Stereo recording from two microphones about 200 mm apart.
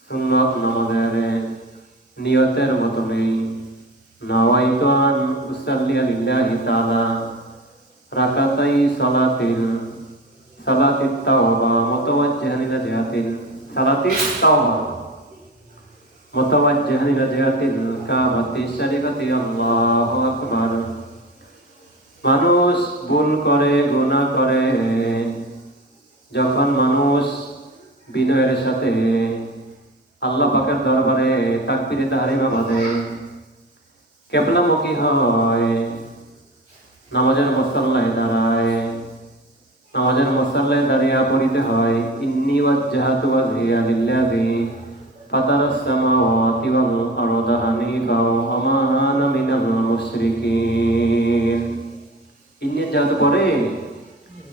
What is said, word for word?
তোমরা আমাদের নিয়তের মতনে নাওয়াইতু আন উসাল্লি লিল্লাহি তাআলা রাকাতাই সালাতিল সালাতিত তাওবা মুতাওয়াজ্জিহান ইলা জিহাতিল সালাতিত তাওবা মুতাওয়াজ্জিহান ইলা জিহাতিল কাবাতি শরীফাতি আল্লাহু আকবার। মানুষ ভুল করে, গুনাহ করে, যখন মানুষ বিনয়ের সাথে আল্লাহ পাকের দরবারে তাকবীরে তাহরিমা বাঁধে, কিবলামুখী হয়, নামাজের মুসাল্লায় দাঁড়ায়, নামাজের মুসাল্লায় দাঁড়িয়ে পড়িতে হয় ইন্নী ওয়াজ্জাহতু ওয়াজহিয়া লিল্লাযী ফাতারাস সামাওয়াতি ওয়াল আরদা হানিফা ওয়া মা আনা মিনাল মুশরিকিন। ইন্নী ওয়াজ্জাহতু পরে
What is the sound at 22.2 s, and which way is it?
Mantra, 55° left (ahead or behind).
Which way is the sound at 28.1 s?
55° left (ahead or behind).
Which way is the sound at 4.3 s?
60° left (ahead or behind).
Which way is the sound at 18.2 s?
55° left (ahead or behind).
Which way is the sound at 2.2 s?
55° left (ahead or behind).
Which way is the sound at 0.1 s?
55° left (ahead or behind).